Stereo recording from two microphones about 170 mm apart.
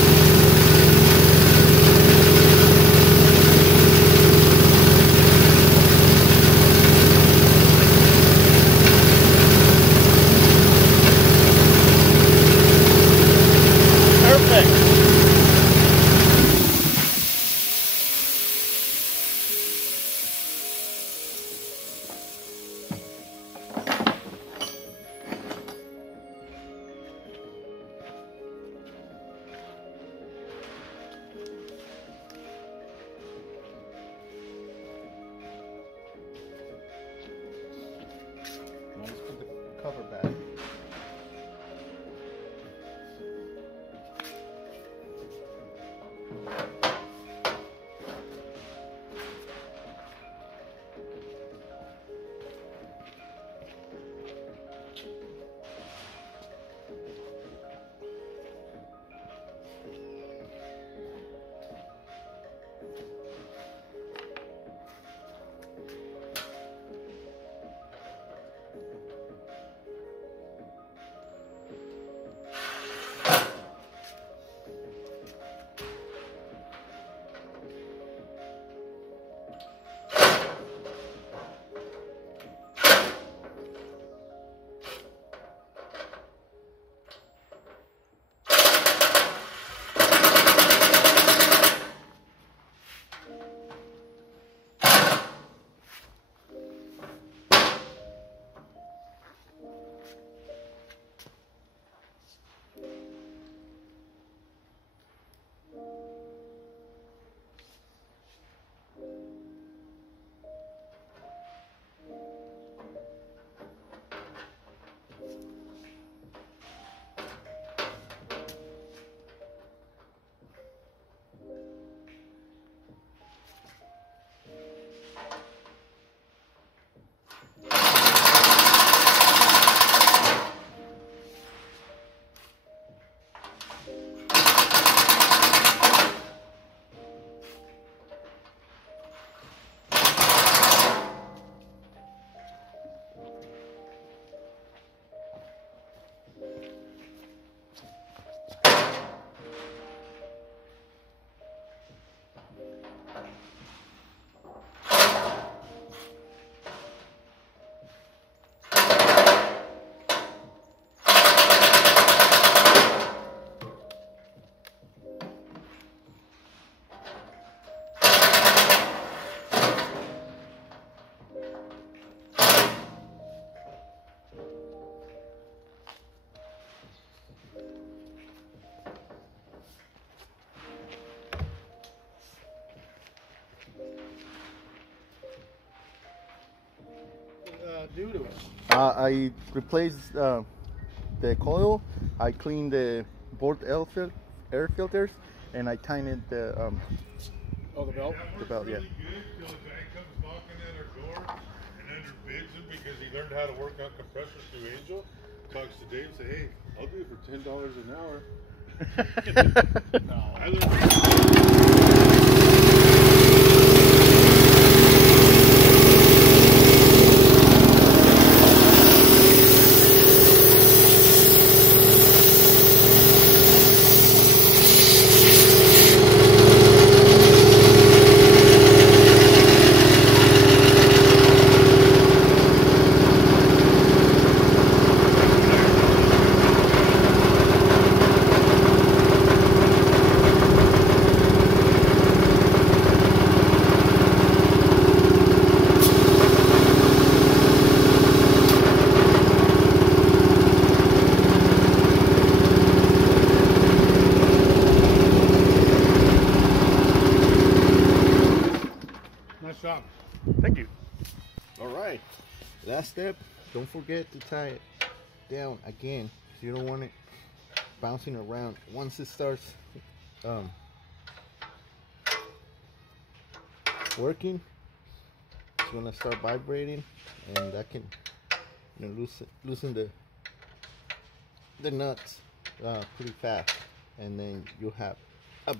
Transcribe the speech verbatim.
Cover back. Do to it? Uh, I replaced uh, the coil, I cleaned the both air, fil air filters, and I tightened the um, oh the belt. The belt, yeah. Really good till Zach comes knocking at our door and underbids him because he learned how to work out compressors through Angel. Talks to Dave and say, "Hey, I'll do it for ten dollars an hour." No, I learned. Thank you. All right, last step, don't forget to tie it down again. You don't want it bouncing around. Once it starts um, working, it's gonna start vibrating, and that can, you know, loosen, loosen the the nuts uh, pretty fast, and then you'll have a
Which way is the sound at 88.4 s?
Centre (ahead or behind).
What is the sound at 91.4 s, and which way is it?
Machine gun, 5° left (ahead or behind).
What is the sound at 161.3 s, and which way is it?
Sewing machine, centre (ahead or behind).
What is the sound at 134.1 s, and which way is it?
Music, 5° left (ahead or behind).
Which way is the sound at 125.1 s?
5° left (ahead or behind).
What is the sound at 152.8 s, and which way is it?
Music, 5° left (ahead or behind).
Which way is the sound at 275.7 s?
60° left (ahead or behind).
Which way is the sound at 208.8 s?
10° right (ahead or behind).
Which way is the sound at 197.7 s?
35° right (ahead or behind).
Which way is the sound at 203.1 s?
20° right (ahead or behind).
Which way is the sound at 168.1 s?
5° left (ahead or behind).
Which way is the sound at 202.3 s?
60° right (ahead or behind).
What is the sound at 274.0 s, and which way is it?
Speech, 60° left (ahead or behind).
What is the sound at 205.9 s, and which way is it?
Speech, 60° right (ahead or behind).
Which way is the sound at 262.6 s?
50° left (ahead or behind).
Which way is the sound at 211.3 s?
10° right (ahead or behind).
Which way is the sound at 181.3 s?
10° right (ahead or behind).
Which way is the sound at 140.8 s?
5° right (ahead or behind).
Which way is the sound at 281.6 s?
65° left (ahead or behind).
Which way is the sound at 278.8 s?
65° left (ahead or behind).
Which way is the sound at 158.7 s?
5° left (ahead or behind).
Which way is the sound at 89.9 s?
5° left (ahead or behind).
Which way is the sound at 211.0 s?
10° left (ahead or behind).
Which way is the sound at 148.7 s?
5° left (ahead or behind).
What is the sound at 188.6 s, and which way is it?
Speech, 10° right (ahead or behind).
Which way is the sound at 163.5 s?
15° right (ahead or behind).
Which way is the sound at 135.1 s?
5° left (ahead or behind).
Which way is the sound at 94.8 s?
5° left (ahead or behind).